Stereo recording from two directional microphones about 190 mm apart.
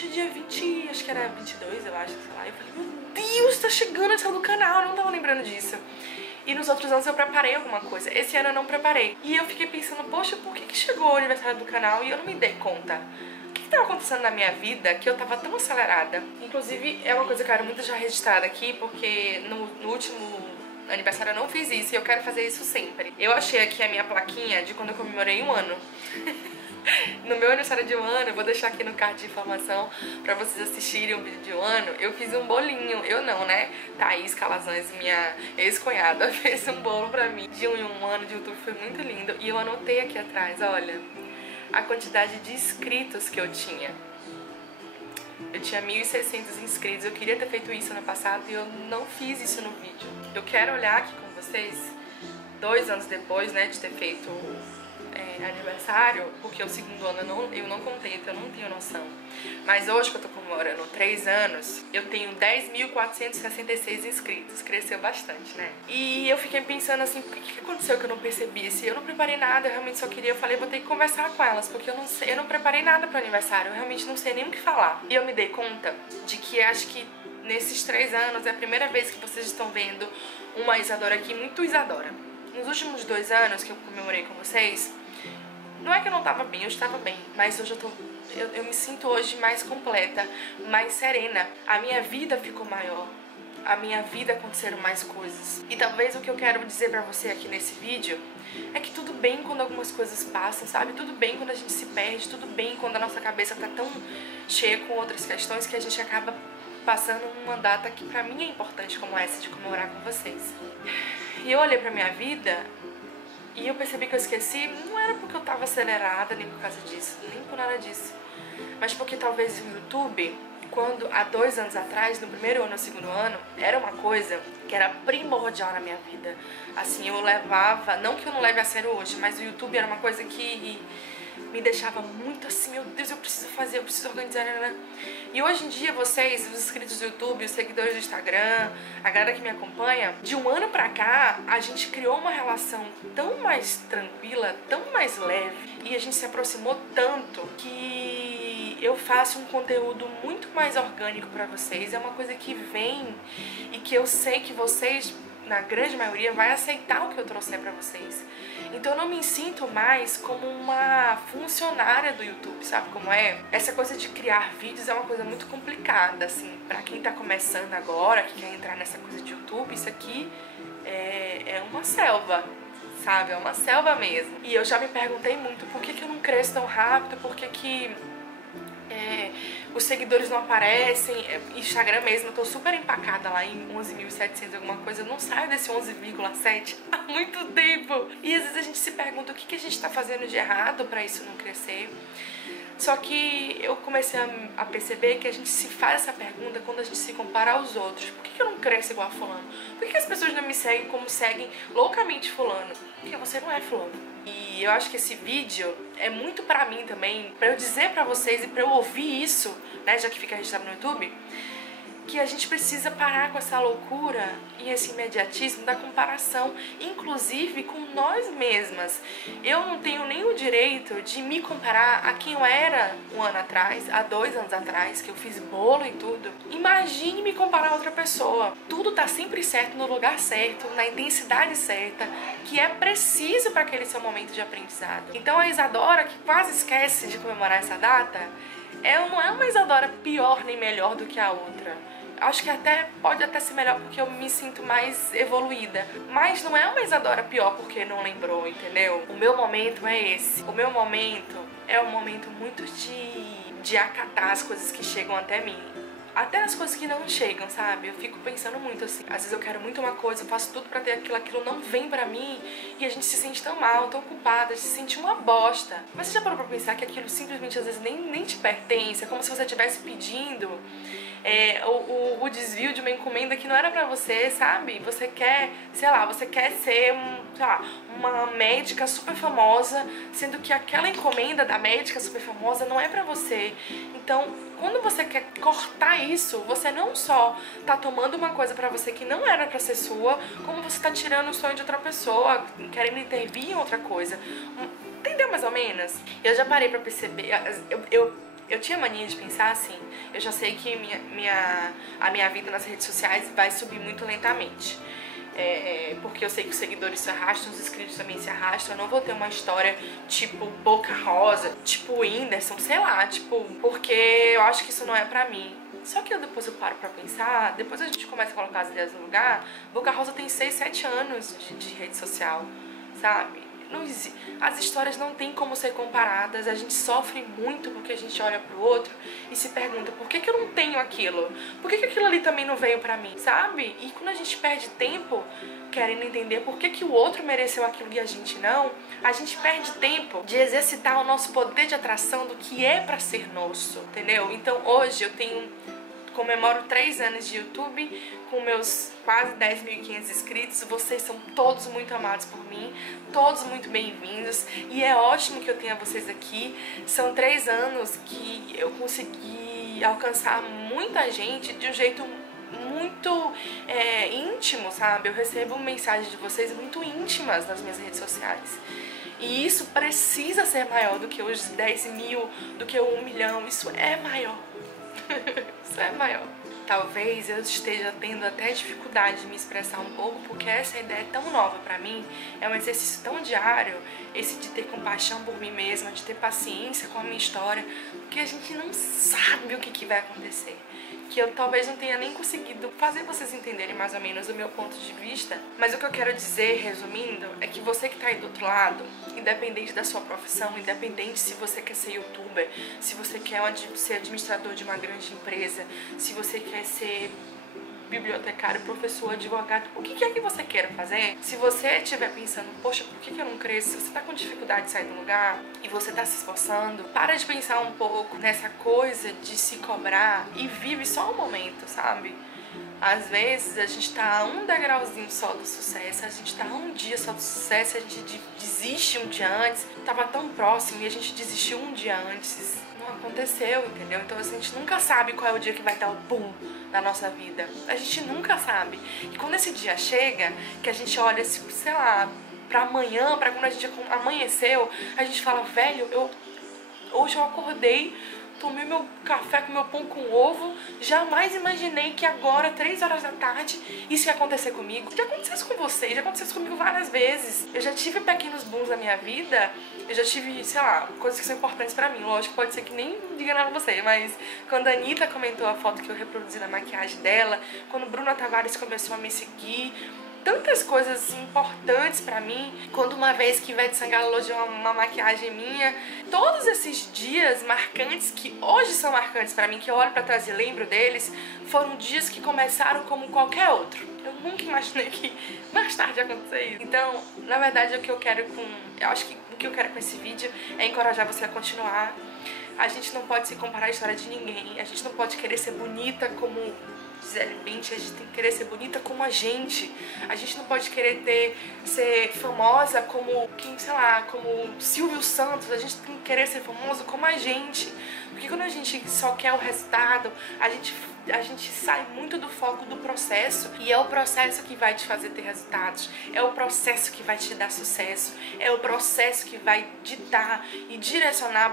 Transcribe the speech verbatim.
Dia vinte, acho que era vinte e dois, eu acho, sei lá. Eu falei, meu Deus, tá chegando a edição do canal, eu não tava lembrando disso. E nos outros anos eu preparei alguma coisa. Esse ano eu não preparei. E eu fiquei pensando, poxa, por que que chegou o aniversário do canal e eu não me dei conta? O que que tava acontecendo na minha vida que eu tava tão acelerada? Inclusive, é uma coisa que eu quero muito já registrada aqui, porque no, no último aniversário eu não fiz isso e eu quero fazer isso sempre. Eu achei aqui a minha plaquinha de quando eu comemorei um ano. No meu aniversário de um ano, eu vou deixar aqui no card de informação pra vocês assistirem o vídeo de um ano. Eu fiz um bolinho, eu não, né? Thaís Calazans, minha ex-cunhada, fez um bolo pra mim de um, um ano de YouTube, foi muito lindo. E eu anotei aqui atrás, olha, a quantidade de inscritos que eu tinha. Eu tinha mil e seiscentos inscritos, eu queria ter feito isso no passado e eu não fiz isso no vídeo. Eu quero olhar aqui com vocês, dois anos depois, né, de ter feito é, aniversário, porque o segundo ano eu não, eu não contei, então eu não tenho noção. Mas hoje que eu tô comemorando três anos, eu tenho dez mil quatrocentos e sessenta e seis inscritos, cresceu bastante, né? E eu fiquei pensando assim, por que que aconteceu que eu não percebi? Se eu não preparei nada, eu realmente só queria, eu falei, vou ter que conversar com elas, porque eu não sei, eu não preparei nada pro aniversário, eu realmente não sei nem o que falar. E eu me dei conta de que acho que nesses três anos é a primeira vez que vocês estão vendo uma Isadora aqui muito Isadora. Nos últimos dois anos que eu comemorei com vocês, não é que eu não tava bem, eu estava bem, mas hoje eu tô... Eu, eu me sinto hoje mais completa, mais serena. A minha vida ficou maior. A minha vida aconteceram mais coisas. E talvez o que eu quero dizer pra você aqui nesse vídeo é que tudo bem quando algumas coisas passam, sabe? Tudo bem quando a gente se perde, tudo bem quando a nossa cabeça tá tão cheia com outras questões que a gente acaba passando uma data que pra mim é importante como essa de comemorar com vocês. E eu olhei pra minha vida e eu percebi que eu esqueci, não era porque eu tava acelerada, nem por causa disso, nem por nada disso. Mas porque talvez o YouTube, quando há dois anos atrás, no primeiro ano ou segundo ano, era uma coisa que era primordial na minha vida. Assim, eu levava, não que eu não leve a sério hoje, mas o YouTube era uma coisa que me deixava muito assim, meu Deus, eu preciso fazer, eu preciso organizar, né? E hoje em dia vocês, os inscritos do YouTube, os seguidores do Instagram, a galera que me acompanha, de um ano pra cá, a gente criou uma relação tão mais tranquila, tão mais leve, e a gente se aproximou tanto que eu faço um conteúdo muito mais orgânico pra vocês. É uma coisa que vem e que eu sei que vocês, na grande maioria, vai aceitar o que eu trouxer pra vocês. Então eu não me sinto mais como uma funcionária do YouTube, sabe como é? Essa coisa de criar vídeos é uma coisa muito complicada, assim, pra quem tá começando agora, que quer entrar nessa coisa de YouTube, isso aqui é, é uma selva, sabe? É uma selva mesmo. E eu já me perguntei muito por que que eu não cresço tão rápido, por que que É, os seguidores não aparecem. Instagram mesmo, eu tô super empacada lá em onze mil e setecentos alguma coisa. Eu não saio desse onze vírgula sete há muito tempo. E às vezes a gente se pergunta o que, que a gente tá fazendo de errado pra isso não crescer. Só que eu comecei a, a perceber que a gente se faz essa pergunta quando a gente se compara aos outros. Por que, que eu não cresço igual a fulano? Por que, que as pessoas não me seguem como seguem loucamente fulano? Porque você não é fulano. E eu acho que esse vídeo é muito pra mim também, pra eu dizer pra vocês e pra eu ouvir isso, né, já que fica registrado no YouTube, que a gente precisa parar com essa loucura e esse imediatismo da comparação, inclusive com nós mesmas. Eu não tenho nem o direito de me comparar a quem eu era um ano atrás, há dois anos atrás, que eu fiz bolo e tudo. Imagine me comparar a outra pessoa. Tudo tá sempre certo, no lugar certo, na intensidade certa, que é preciso para aquele seu momento de aprendizado. Então a Isadora, que quase esquece de comemorar essa data, ela não é uma Isadora pior nem melhor do que a outra. Acho que até pode até ser melhor porque eu me sinto mais evoluída. Mas não é uma Isadora pior porque não lembrou, entendeu? O meu momento é esse. O meu momento é um momento muito de, de acatar as coisas que chegam até mim. Até as coisas que não chegam, sabe? Eu fico pensando muito assim. Às vezes eu quero muito uma coisa, eu faço tudo pra ter aquilo, aquilo não vem pra mim. e a gente se sente tão mal, tão culpada, se sente uma bosta. Mas você já parou pra pensar que aquilo simplesmente às vezes nem, nem te pertence? É como se você estivesse pedindo é, o, o, o desvio de uma encomenda que não era pra você, sabe? Você quer, sei lá, você quer ser um, sei lá, uma médica super famosa, sendo que aquela encomenda da médica super famosa não é pra você. Então, quando você quer cortar isso, você não só tá tomando uma coisa pra você que não era pra ser sua, como você tá tirando o sonho de outra pessoa, querendo intervir em outra coisa. Entendeu mais ou menos? Eu já parei pra perceber, eu, eu, eu tinha mania de pensar assim, eu já sei que minha, minha, a minha vida nas redes sociais vai subir muito lentamente. É, porque eu sei que os seguidores se arrastam, os inscritos também se arrastam. Eu não vou ter uma história tipo Boca Rosa, tipo Whindersson, sei lá, tipo, porque eu acho que isso não é pra mim. Só que eu, depois eu paro pra pensar, depois a gente começa a colocar as ideias no lugar. Boca Rosa tem seis, sete anos de, de rede social, sabe? Não, as histórias não tem como ser comparadas, a gente sofre muito porque a gente olha pro outro e se pergunta por que que eu não tenho aquilo? Por que que aquilo ali também não veio pra mim, sabe? E quando a gente perde tempo querendo entender por que que o outro mereceu aquilo e a gente não, a gente perde tempo de exercitar o nosso poder de atração do que é pra ser nosso, entendeu? Então hoje eu tenho... comemoro três anos de YouTube com meus quase dez mil e quinhentos inscritos. Vocês são todos muito amados por mim, todos muito bem-vindos, e é ótimo que eu tenha vocês aqui. São três anos que eu consegui alcançar muita gente de um jeito muito é, íntimo, sabe? Eu recebo mensagens de vocês muito íntimas nas minhas redes sociais. E isso precisa ser maior do que os dez mil, do que o um milhão. Isso é maior. Isso é maior. Talvez eu esteja tendo até dificuldade de me expressar um pouco, porque essa ideia é tão nova pra mim, é um exercício tão diário, esse de ter compaixão por mim mesma, de ter paciência com a minha história, porque a gente não sabe o que, que vai acontecer. Que eu talvez não tenha nem conseguido fazer vocês entenderem mais ou menos o meu ponto de vista, mas o que eu quero dizer, resumindo, é que você que tá aí do outro lado, independente da sua profissão, independente se você quer ser youtuber, se você quer ser administrador de uma grande empresa, se você quer ser bibliotecário, professor, advogado, o que é que você queira fazer, se você estiver pensando, poxa, por que eu não cresço? Se você tá com dificuldade de sair do lugar e você tá se esforçando, para de pensar um pouco nessa coisa de se cobrar e vive só um momento, sabe? Às vezes a gente tá a um degrauzinho só do sucesso, a gente tá a um dia só do sucesso, a gente desiste um dia antes, tava tão próximo e a gente desistiu um dia antes. Não aconteceu, entendeu? Então a gente nunca sabe qual é o dia que vai dar o boom na nossa vida. A gente nunca sabe. E quando esse dia chega, que a gente olha, sei lá, pra amanhã, pra quando a gente amanheceu, a gente fala, velho, eu hoje eu acordei, tomei meu café com meu pão com ovo, jamais imaginei que agora, três horas da tarde, isso ia acontecer comigo. Já aconteceu isso com você, já aconteceu isso comigo várias vezes. Eu já tive pequenos booms na minha vida, eu já tive, sei lá, coisas que são importantes pra mim. Lógico, pode ser que nem diga nada pra você, mas quando a Anitta comentou a foto que eu reproduzi na maquiagem dela, quando Bruna Tavares começou a me seguir, tantas coisas importantes pra mim. Quando uma vez que Ivete Sangalo elogiou uma, uma maquiagem minha, todos esses dias marcantes que hoje são marcantes pra mim, que eu olho pra trás e lembro deles, foram dias que começaram como qualquer outro. Eu nunca imaginei que mais tarde ia acontecer isso. Então, na verdade, o que eu quero com... Eu acho que o que eu quero com esse vídeo é encorajar você a continuar. A gente não pode se comparar a história de ninguém. A gente não pode querer ser bonita como Gisele Bündchen. A gente tem que querer ser bonita como a gente. A gente não pode querer ter, ser famosa como, quem, sei lá, como Silvio Santos. A gente tem que querer ser famoso como a gente. Porque quando a gente só quer o resultado, a gente... a gente sai muito do foco do processo, e é o processo que vai te fazer ter resultados, é o processo que vai te dar sucesso, é o processo que vai ditar e direcionar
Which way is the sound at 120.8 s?
10° left (ahead or behind).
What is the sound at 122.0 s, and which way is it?
A woman's voice, 10° left (ahead or behind).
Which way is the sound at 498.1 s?
10° left (ahead or behind).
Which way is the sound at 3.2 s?
5° left (ahead or behind).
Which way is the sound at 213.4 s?
10° left (ahead or behind).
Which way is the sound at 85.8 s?
10° left (ahead or behind).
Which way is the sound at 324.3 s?
5° left (ahead or behind).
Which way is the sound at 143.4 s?
10° left (ahead or behind).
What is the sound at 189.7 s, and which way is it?
A woman's voice, 5° left (ahead or behind).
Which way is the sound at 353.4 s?
5° left (ahead or behind).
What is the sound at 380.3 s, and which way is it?
A woman's voice, 5° left (ahead or behind).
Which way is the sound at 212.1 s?
5° left (ahead or behind).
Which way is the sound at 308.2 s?
10° left (ahead or behind).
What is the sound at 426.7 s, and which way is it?
A woman's voice, 5° left (ahead or behind).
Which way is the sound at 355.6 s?
5° left (ahead or behind).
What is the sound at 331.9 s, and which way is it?
Speech, 10° left (ahead or behind).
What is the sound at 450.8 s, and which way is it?
A woman's voice, 10° left (ahead or behind).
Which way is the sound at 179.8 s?
5° left (ahead or behind).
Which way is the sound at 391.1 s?
10° left (ahead or behind).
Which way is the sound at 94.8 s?
5° left (ahead or behind).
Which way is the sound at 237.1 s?
10° left (ahead or behind).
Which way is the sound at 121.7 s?
20° left (ahead or behind).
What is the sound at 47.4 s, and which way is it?
Speech, 10° left (ahead or behind).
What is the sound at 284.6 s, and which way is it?
A woman's voice, 10° left (ahead or behind).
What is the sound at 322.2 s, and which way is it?
Speech, 10° left (ahead or behind).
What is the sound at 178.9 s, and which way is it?
Music, 5° left (ahead or behind).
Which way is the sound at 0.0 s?
5° left (ahead or behind).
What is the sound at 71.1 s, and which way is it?
A woman's voice, 10° left (ahead or behind).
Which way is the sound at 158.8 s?
10° left (ahead or behind).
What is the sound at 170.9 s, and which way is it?
A woman's voice, 10° left (ahead or behind).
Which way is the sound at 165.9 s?
5° left (ahead or behind).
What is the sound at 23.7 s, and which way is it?
A woman's voice, 10° left (ahead or behind).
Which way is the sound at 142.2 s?
10° left (ahead or behind).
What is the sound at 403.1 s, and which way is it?
A woman's voice, 10° left (ahead or behind).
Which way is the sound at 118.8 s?
5° left (ahead or behind).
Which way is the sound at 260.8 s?
10° left (ahead or behind).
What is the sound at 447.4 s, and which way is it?
A woman's voice, 5° left (ahead or behind).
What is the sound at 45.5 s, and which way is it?
A woman's voice, 5° left (ahead or behind).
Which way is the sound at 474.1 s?
10° left (ahead or behind).